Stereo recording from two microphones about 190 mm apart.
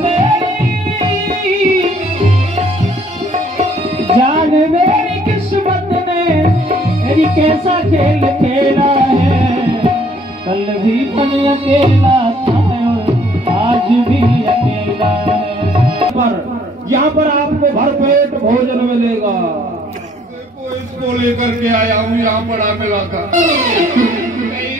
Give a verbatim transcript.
जान मेरी किस्मत ने मेरी कैसा खेल खेला है। कल भी मन अकेला था आज भी अकेला है। पर यहाँ पर आपको भरपेट भोजन मिलेगा। देखो इसको लेकर के आया हूँ, यहाँ बड़ा मिला था।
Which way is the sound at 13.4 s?
30° right (ahead or behind).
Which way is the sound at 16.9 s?
45° right (ahead or behind).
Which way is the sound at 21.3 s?
40° right (ahead or behind).